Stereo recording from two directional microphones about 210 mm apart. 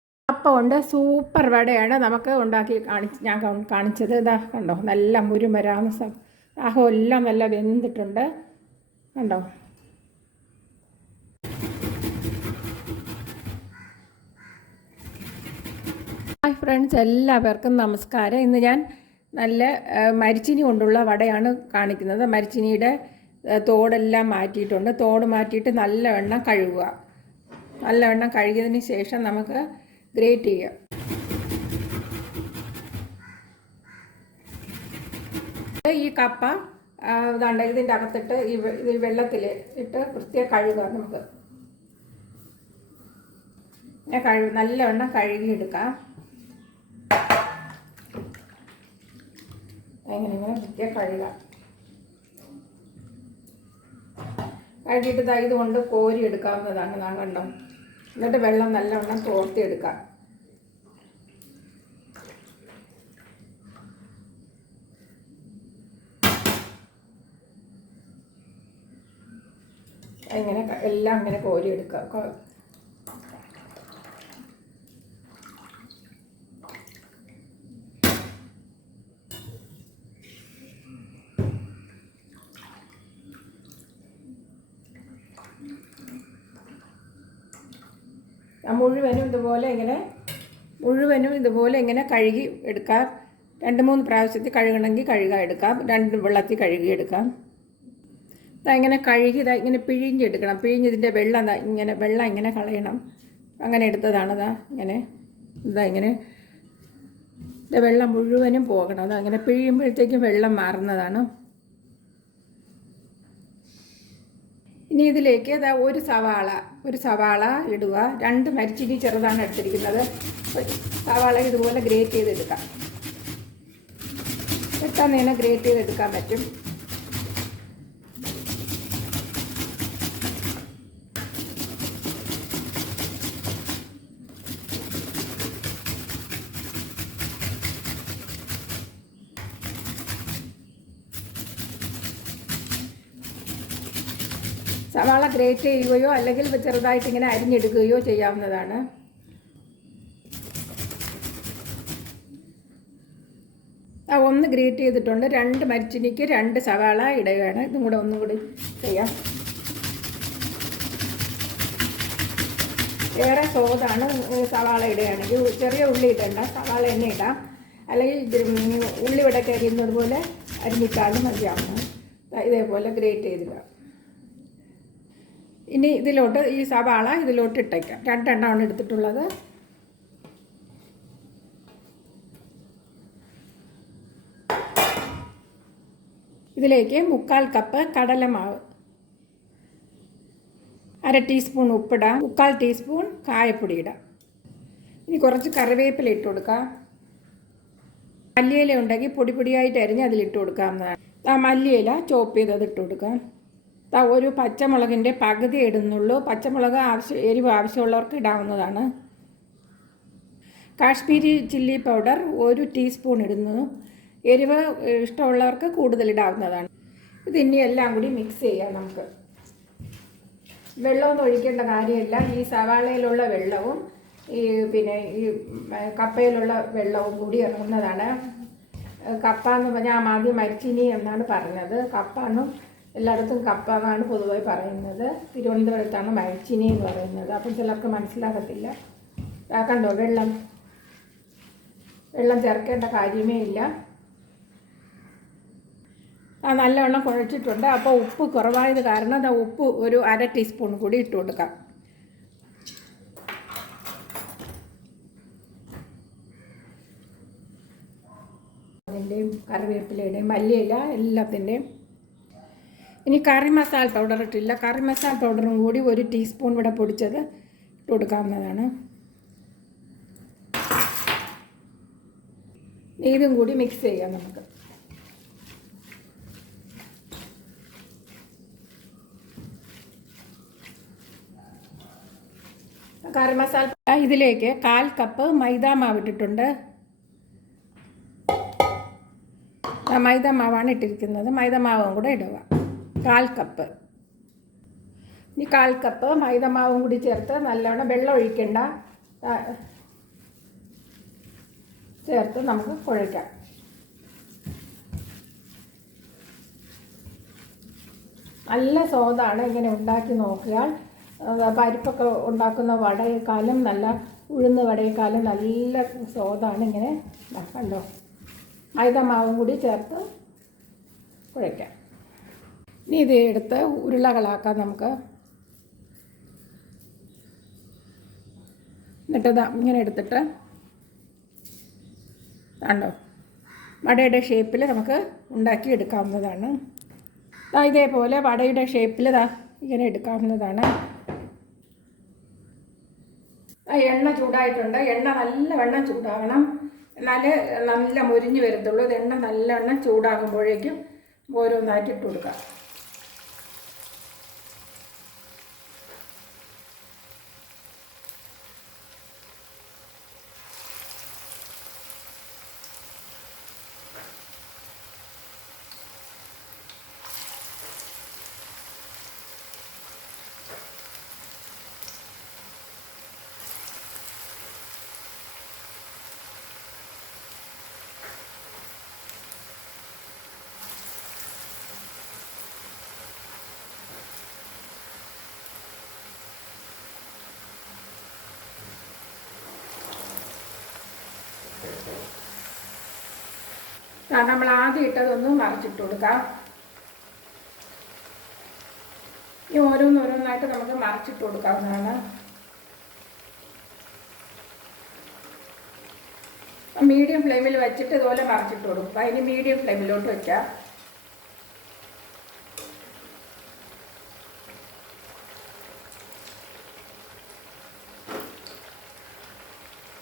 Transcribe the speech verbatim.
കപ്പ കൊണ്ട് സൂപ്പർ വടയാണ് നമുക്ക് ഉണ്ടാക്കി കാണിച്ച് ഞാൻ കാണിച്ചത്. ഇതാ കണ്ടോ, നല്ല മുരുമരാന്ന് ആഹോ എല്ലാം നല്ല വെന്തിട്ടുണ്ട് കണ്ടോ. ഹായ് ഫ്രണ്ട്സ്, എല്ലാവർക്കും നമസ്കാരം. ഇന്ന് ഞാൻ നല്ല മരിച്ചിനി കൊണ്ടുള്ള വടയാണ് കാണിക്കുന്നത്. മരിച്ചിനിയുടെ തോടെല്ലാം മാറ്റിയിട്ടുണ്ട്. തോട് മാറ്റിയിട്ട് നല്ലവണ്ണം കഴുകുക. നല്ലവണ്ണം കഴുകിയതിന് ശേഷം നമുക്ക് ഗ്രേറ്റ് ചെയ്യാം. ഈ കപ്പ ഇതാണ്ട് ഇതിൻ്റെ അകത്തിട്ട് ഈ വെള്ളത്തിൽ ഇട്ട് വൃത്തിയായി കഴുകുക. നമുക്ക് കഴു നല്ലവണ്ണം കഴുകിയെടുക്കാം. എങ്ങനെ ഇങ്ങനെ വൃത്തിയായി കഴുകാം. കഴുകിയിട്ട് ഇതാ ഇതുകൊണ്ട് കോരി എടുക്കാവുന്നതാണ്. നാം കണ്ടോ. എന്നിട്ട് വെള്ളം നല്ലവണ്ണം തോർത്തിയെടുക്കാം. ഇങ്ങനെ എല്ലാം ഇങ്ങനെ കോരിയെടുക്കാം. മുഴുവനും ഇതുപോലെ ഇങ്ങനെ മുഴുവനും ഇതുപോലെ ഇങ്ങനെ കഴുകി എടുക്കാം. രണ്ട് മൂന്ന് പ്രാവശ്യത്തിൽ കഴുകണമെങ്കിൽ കഴുകാൻ എടുക്കാം. രണ്ട് വെള്ളത്തിൽ കഴുകിയെടുക്കാം. ഇങ്ങനെ കഴുകി ഇതാ ഇങ്ങനെ പിഴിഞ്ഞെടുക്കണം. പിഴിഞ്ഞതിൻ്റെ വെള്ളം ഇങ്ങനെ വെള്ളം ഇങ്ങനെ കളയണം. അങ്ങനെ എടുത്തതാണ്. ഇതാ ഇങ്ങനെ ഇതാ ഇങ്ങനെ വെള്ളം മുഴുവനും പോകണം. അതാ അങ്ങനെ പിഴിയുമ്പോഴത്തേക്കും വെള്ളം മാറുന്നതാണ്. ഇനി ഇതിലേക്ക് ഇതാ ഒരു സവാള ഒരു സവാള ഇടുക. രണ്ട് മരിച്ചിനി ചെറുതാണ് എടുത്തിരിക്കുന്നത്. സവാള ഇതുപോലെ ഗ്രേറ്റ് ചെയ്തെടുക്കാം. പെട്ടെന്ന് തന്നെ ഗ്രേറ്റ് ചെയ്തെടുക്കാൻ പറ്റും. സവാള ഗ്രേറ്റ് ചെയ്യുകയോ അല്ലെങ്കിൽ ചെറുതായിട്ട് ഇങ്ങനെ അരിഞ്ഞെടുക്കുകയോ ചെയ്യാവുന്നതാണ്. ഒന്ന് ഗ്രേറ്റ് ചെയ്തിട്ടുണ്ട്. രണ്ട് മരിച്ചിനിക്ക് രണ്ട് സവാള ഇടുകയാണ്. ഇതും കൂടെ ഒന്നും കൂടി ചെയ്യാം. ഏറെ സ്വാദാണ് സവാള ഇടുകയാണെങ്കിൽ. ചെറിയ ഉള്ളി ഇടണ്ട, സവാള തന്നെ ഇടാം. അല്ലെങ്കിൽ ഉള്ളി വടക്ക് അരിയുന്നത് പോലെ അരിഞ്ഞിട്ടാലും മതിയാവുന്നു. ഇതേപോലെ ഗ്രേറ്റ് ചെയ്തിടുക. ഇനി ഇതിലോട്ട് ഈ സവാള ഇതിലോട്ട് ഇട്ടേക്കാം. രണ്ടെണ്ണമാണ് എടുത്തിട്ടുള്ളത്. ഇതിലേക്ക് മുക്കാൽ കപ്പ് കടലമാവ്, അര ടീസ്പൂൺ ഉപ്പിടാം, മുക്കാൽ ടീസ്പൂൺ കായപ്പൊടി ഇടാം. ഇനി കുറച്ച് കറിവേപ്പില ഇട്ട് കൊടുക്കാം. മല്ലിയില ഉണ്ടെങ്കിൽ പൊടി പൊടിയായിട്ട് അരിഞ്ഞ് അതിലിട്ട് കൊടുക്കാവുന്നതാണ്. ആ മല്ലിയില ചോപ്പ് ചെയ്ത് അത് ഇട്ട് കൊടുക്കാം. ഒരു പച്ചമുളകിൻ്റെ പകുതി ഇടുന്നുള്ളൂ. പച്ചമുളക് ആവശ്യം എരിവ് ആവശ്യമുള്ളവർക്ക് ഇടാവുന്നതാണ്. കാശ്മീരി ചില്ലി പൗഡർ ഒരു ടീസ്പൂൺ ഇടുന്നു. എരിവ് ഇഷ്ടമുള്ളവർക്ക് കൂടുതൽ ഇടാവുന്നതാണ്. ഇത് ഇനി എല്ലാം കൂടി മിക്സ് ചെയ്യാം. നമുക്ക് വെള്ളമൊന്നും ഒഴിക്കേണ്ട കാര്യമില്ല. ഈ സവാളയിലുള്ള വെള്ളവും ഈ പിന്നെ ഈ കപ്പയിലുള്ള വെള്ളവും കൂടി ഇറങ്ങുന്നതാണ്. കപ്പ എന്ന് പറഞ്ഞാൽ ആദ്യം മരിച്ചിനി എന്നാണ് പറഞ്ഞത്. കപ്പ എന്നും എല്ലായിടത്തും കപ്പ എന്നാണ് പൊതുവായി പറയുന്നത്. തിരുവനന്തപുരത്താണ് മരിച്ചിനി എന്ന് പറയുന്നത്. അപ്പം ചിലർക്ക് മനസ്സിലാകത്തില്ല. കണ്ടോ, വെള്ളം വെള്ളം ചേർക്കേണ്ട കാര്യമേ ഇല്ല. ആ നല്ലവണ്ണം കുഴച്ചിട്ടുണ്ട്. അപ്പോൾ ഉപ്പ് കുറവായത് കാരണം അത് ഉപ്പ് ഒരു അര ടീസ്പൂൺ കൂടി ഇട്ട് കൊടുക്കാം. അതിൻ്റെയും കറിവേപ്പിലയുടെയും മല്ലിയില എല്ലാത്തിൻ്റെയും. ഇനി കറി മസാല പൗഡർ ഇട്ടില്ല. കറി മസാല പൗഡറും കൂടി ഒരു ടീസ്പൂൺ ഇവിടെ പൊടിച്ചത് ഇട്ട് കൊടുക്കാവുന്നതാണ്. ഇതും കൂടി മിക്സ് ചെയ്യാം നമുക്ക്. കറി മസാല ഇതിലേക്ക് കാൽ കപ്പ് മൈദ മാവ് ഇട്ടിട്ടുണ്ട്. മൈദ മാവാണ് ഇട്ടിരിക്കുന്നത്. മൈദ മാവും കൂടെ ഇടുക, കാൽ കപ്പ്. ഇനി കാൽ കപ്പ് മൈദ മാവും കൂടി ചേർത്ത് നല്ലവണ്ണം വെള്ളം ഒഴിക്കേണ്ട ചേർത്ത് നമുക്ക് കുഴയ്ക്കാം. നല്ല സ്വാദാണ്. ഇങ്ങനെ ഉണ്ടാക്കി നോക്കിയാൽ പരിപ്പൊക്കെ ഉണ്ടാക്കുന്ന വടയേക്കാളും നല്ല ഉഴുന്ന് വടയേക്കാളും നല്ല സ്വാദാണ്. ഇങ്ങനെ കണ്ടോ, മൈദ മാവും കൂടി ചേർത്ത് കുഴയ്ക്കാം. ഇനി ഇത് എടുത്ത് ഉരുളകളാക്കാം നമുക്ക്. എന്നിട്ട് ഇങ്ങനെ എടുത്തിട്ട് കണ്ടോ, വടയുടെ ഷേപ്പിൽ നമുക്ക് ഉണ്ടാക്കി എടുക്കാവുന്നതാണ്. ഇതേപോലെ വടയുടെ ഷേപ്പിൽ ഇങ്ങനെ എടുക്കാവുന്നതാണ്. എണ്ണ ചൂടായിട്ടുണ്ട്. എണ്ണ നല്ലവണ്ണം ചൂടാകണം, എന്നാലേ നല്ല മുരിഞ്ഞ് വരത്തുള്ളൂ. ഇത് എണ്ണ നല്ലവണ്ണം ചൂടാകുമ്പോഴേക്കും ഓരോന്നായിട്ട് ഇട്ട് കൊടുക്കാം. നമ്മൾ ആദ്യം ഇട്ടതൊന്നും മറിച്ചിട്ട് കൊടുക്കാം. ഈ ഓരോന്നോരോന്നായിട്ട് നമുക്ക് മറിച്ചിട്ട് കൊടുക്കാവുന്നതാണ്. മീഡിയം ഫ്ലെയിമിൽ വെച്ചിട്ട് ഇതുപോലെ മറിച്ചിട്ട് കൊടുക്കുക. അതിന് മീഡിയം ഫ്ലെയിമിലോട്ട് വയ്ക്കാം.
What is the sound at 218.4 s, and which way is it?
A woman's voice, 35° left (ahead or behind).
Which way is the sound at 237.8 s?
35° left (ahead or behind).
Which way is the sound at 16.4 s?
40° left (ahead or behind).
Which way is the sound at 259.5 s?
45° left (ahead or behind).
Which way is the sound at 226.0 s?
40° left (ahead or behind).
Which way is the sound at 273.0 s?
50° left (ahead or behind).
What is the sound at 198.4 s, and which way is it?
A woman's voice, 45° left (ahead or behind).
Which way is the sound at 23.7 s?
45° left (ahead or behind).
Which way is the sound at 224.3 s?
35° left (ahead or behind).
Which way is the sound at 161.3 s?
Centre (ahead or behind).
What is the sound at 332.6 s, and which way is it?
A woman's voice, 45° left (ahead or behind).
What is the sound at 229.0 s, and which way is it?
A woman's voice, 40° left (ahead or behind).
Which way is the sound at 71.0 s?
40° left (ahead or behind).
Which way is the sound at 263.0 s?
40° left (ahead or behind).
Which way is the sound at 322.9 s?
50° left (ahead or behind).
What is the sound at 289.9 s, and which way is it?
A woman's voice, 45° left (ahead or behind).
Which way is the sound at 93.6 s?
40° left (ahead or behind).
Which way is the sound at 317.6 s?
30° left (ahead or behind).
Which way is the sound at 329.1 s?
45° left (ahead or behind).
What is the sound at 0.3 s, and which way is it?
Speech, 15° right (ahead or behind).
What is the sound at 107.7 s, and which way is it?
A woman's voice, 50° left (ahead or behind).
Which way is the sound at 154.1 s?
45° left (ahead or behind).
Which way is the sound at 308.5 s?
30° left (ahead or behind).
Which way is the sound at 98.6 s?
50° left (ahead or behind).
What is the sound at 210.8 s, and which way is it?
A woman's voice, 40° left (ahead or behind).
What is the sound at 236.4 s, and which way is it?
A woman's voice, 35° left (ahead or behind).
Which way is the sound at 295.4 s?
50° left (ahead or behind).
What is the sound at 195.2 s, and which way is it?
A woman's voice, 50° left (ahead or behind).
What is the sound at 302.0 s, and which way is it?
A woman's voice, 30° left (ahead or behind).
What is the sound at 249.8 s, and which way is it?
A woman's voice, 50° left (ahead or behind).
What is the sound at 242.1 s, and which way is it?
A woman's voice, 40° left (ahead or behind).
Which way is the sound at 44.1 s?
40° left (ahead or behind).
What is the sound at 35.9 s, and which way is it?
A woman's voice, 45° left (ahead or behind).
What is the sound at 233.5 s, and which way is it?
A woman's voice, 40° left (ahead or behind).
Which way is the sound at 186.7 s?
40° left (ahead or behind).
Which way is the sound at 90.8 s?
50° left (ahead or behind).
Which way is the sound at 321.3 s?
35° left (ahead or behind).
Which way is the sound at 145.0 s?
50° left (ahead or behind).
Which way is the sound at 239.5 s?
35° left (ahead or behind).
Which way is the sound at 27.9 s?
50° left (ahead or behind).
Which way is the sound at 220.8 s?
40° left (ahead or behind).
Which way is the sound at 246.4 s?
35° left (ahead or behind).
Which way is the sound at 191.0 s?
40° left (ahead or behind).